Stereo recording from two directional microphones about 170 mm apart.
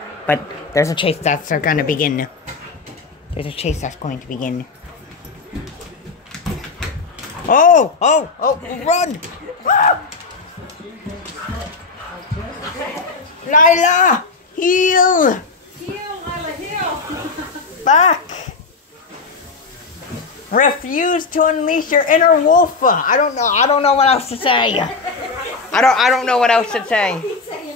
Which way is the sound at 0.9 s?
35° left (ahead or behind).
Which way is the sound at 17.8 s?
45° left (ahead or behind).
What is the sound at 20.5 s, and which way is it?
Speech, 55° left (ahead or behind).